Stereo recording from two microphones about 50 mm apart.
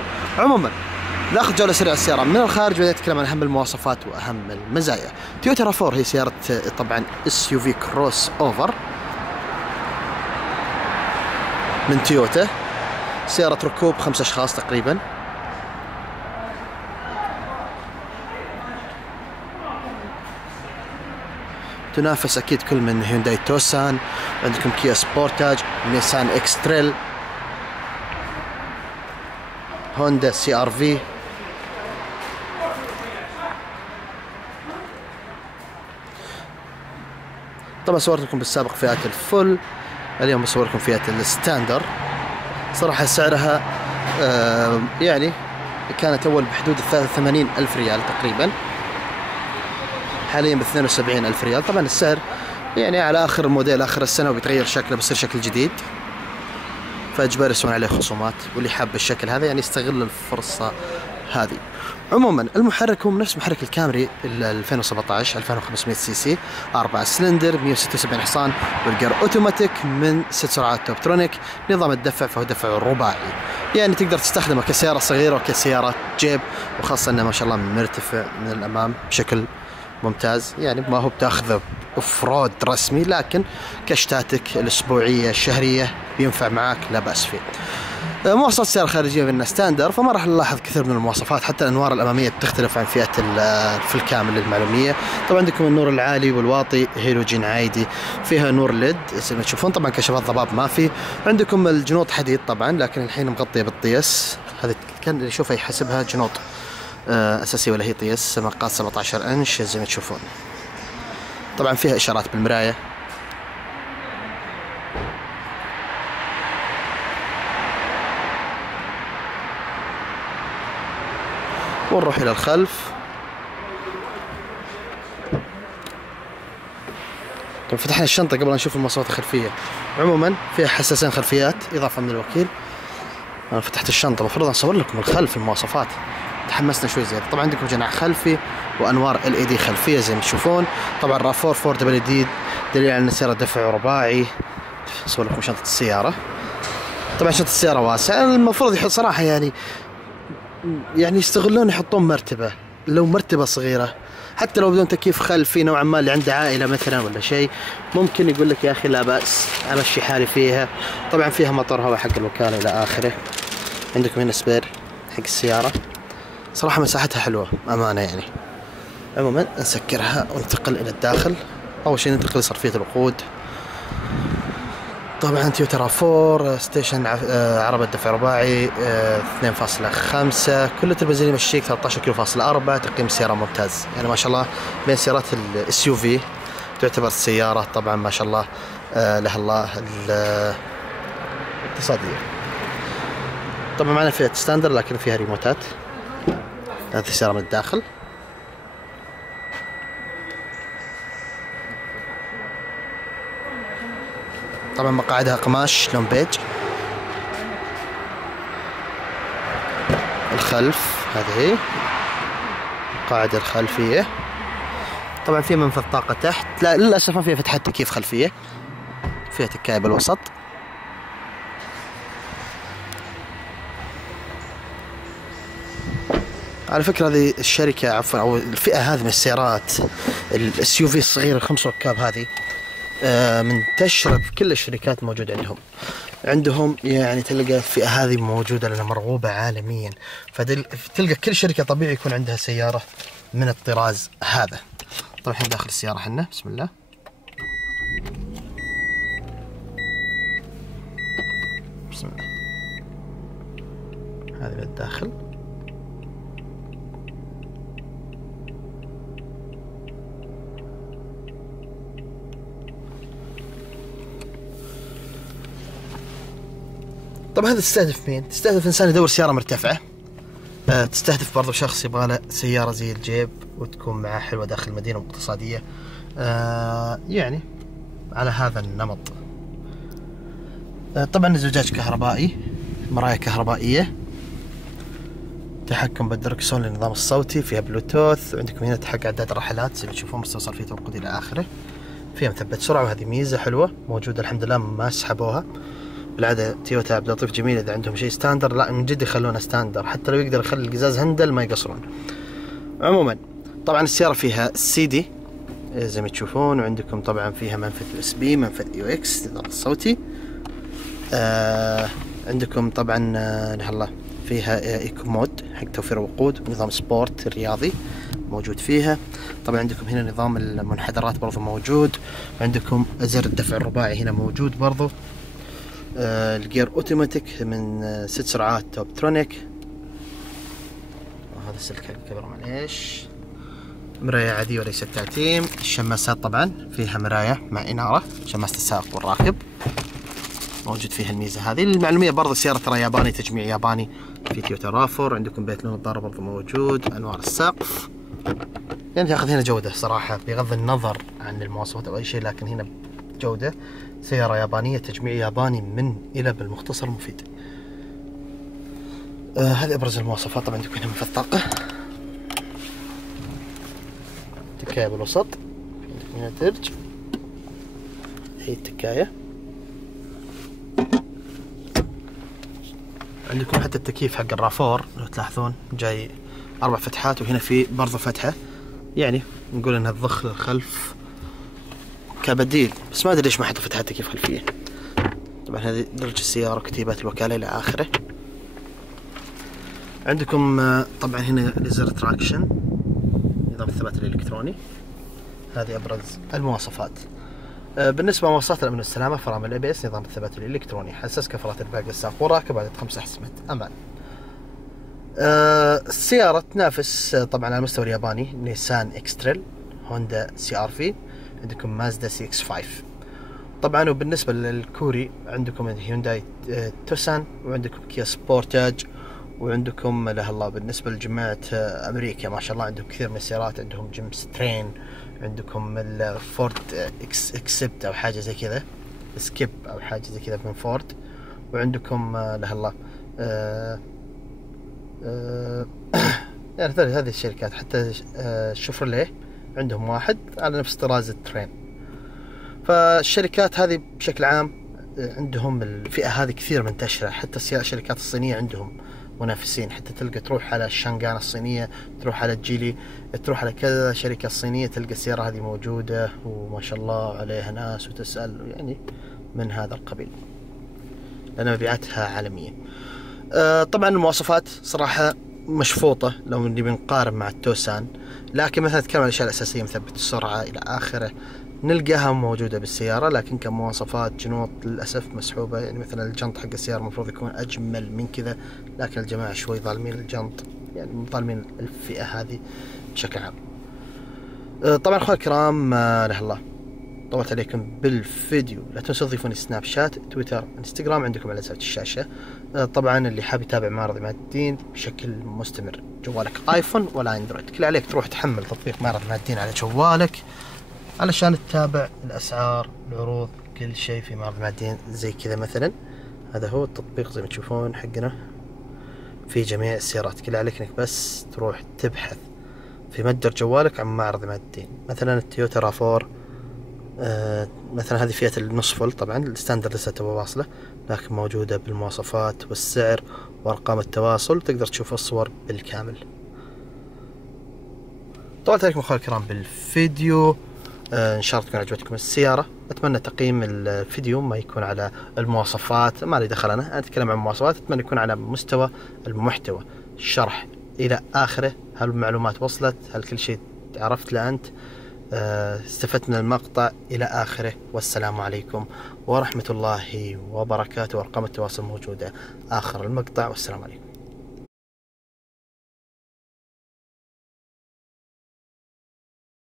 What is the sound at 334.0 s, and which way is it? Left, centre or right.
Speech, centre.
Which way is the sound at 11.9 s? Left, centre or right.
Centre.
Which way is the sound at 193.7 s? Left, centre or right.
Centre.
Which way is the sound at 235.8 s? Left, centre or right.
Centre.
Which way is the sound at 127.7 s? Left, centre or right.
Centre.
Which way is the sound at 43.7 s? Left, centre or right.
Centre.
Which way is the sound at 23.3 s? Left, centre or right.
Centre.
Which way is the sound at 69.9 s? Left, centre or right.
Centre.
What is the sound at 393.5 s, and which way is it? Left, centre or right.
Speech, centre.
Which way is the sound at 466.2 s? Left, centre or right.
Centre.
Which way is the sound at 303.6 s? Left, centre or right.
Centre.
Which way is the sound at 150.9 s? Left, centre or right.
Centre.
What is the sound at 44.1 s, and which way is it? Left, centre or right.
Speech, centre.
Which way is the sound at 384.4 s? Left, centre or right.
Centre.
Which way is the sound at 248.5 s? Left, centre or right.
Centre.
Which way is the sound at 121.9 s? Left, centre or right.
Centre.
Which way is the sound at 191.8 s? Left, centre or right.
Centre.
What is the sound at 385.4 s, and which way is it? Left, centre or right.
Speech, centre.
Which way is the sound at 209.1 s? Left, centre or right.
Centre.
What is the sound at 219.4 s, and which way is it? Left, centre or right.
Speech, centre.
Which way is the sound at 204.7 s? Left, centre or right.
Centre.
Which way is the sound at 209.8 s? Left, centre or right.
Centre.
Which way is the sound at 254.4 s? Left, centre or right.
Centre.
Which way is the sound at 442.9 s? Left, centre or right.
Centre.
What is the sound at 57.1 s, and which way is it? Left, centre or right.
Speech, centre.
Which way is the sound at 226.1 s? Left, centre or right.
Centre.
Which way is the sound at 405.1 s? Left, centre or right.
Centre.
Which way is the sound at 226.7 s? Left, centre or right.
Centre.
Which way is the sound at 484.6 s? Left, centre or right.
Centre.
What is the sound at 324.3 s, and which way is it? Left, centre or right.
Speech, right.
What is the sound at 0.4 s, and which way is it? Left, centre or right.
Speech, centre.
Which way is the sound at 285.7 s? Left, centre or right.
Centre.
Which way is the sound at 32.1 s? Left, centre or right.
Centre.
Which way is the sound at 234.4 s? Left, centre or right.
Left.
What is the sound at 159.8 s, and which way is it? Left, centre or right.
Speech, left.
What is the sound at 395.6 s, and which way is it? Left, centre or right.
Speech, centre.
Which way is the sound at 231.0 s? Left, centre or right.
Left.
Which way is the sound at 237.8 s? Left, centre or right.
Centre.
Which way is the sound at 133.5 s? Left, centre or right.
Centre.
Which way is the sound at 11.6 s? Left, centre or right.
Centre.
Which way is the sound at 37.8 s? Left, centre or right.
Centre.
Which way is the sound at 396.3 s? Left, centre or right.
Centre.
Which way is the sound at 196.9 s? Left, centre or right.
Centre.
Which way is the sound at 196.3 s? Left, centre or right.
Centre.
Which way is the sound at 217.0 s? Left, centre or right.
Left.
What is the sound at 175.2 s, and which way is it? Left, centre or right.
Speech, centre.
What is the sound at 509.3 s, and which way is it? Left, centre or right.
Speech, centre.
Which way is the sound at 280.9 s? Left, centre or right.
Centre.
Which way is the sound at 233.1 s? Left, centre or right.
Centre.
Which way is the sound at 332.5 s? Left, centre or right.
Centre.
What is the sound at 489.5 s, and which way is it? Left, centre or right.
Speech, centre.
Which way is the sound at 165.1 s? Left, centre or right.
Centre.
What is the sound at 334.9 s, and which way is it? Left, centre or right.
Speech, centre.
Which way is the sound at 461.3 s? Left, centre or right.
Centre.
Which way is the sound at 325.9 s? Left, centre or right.
Centre.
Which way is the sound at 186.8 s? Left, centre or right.
Centre.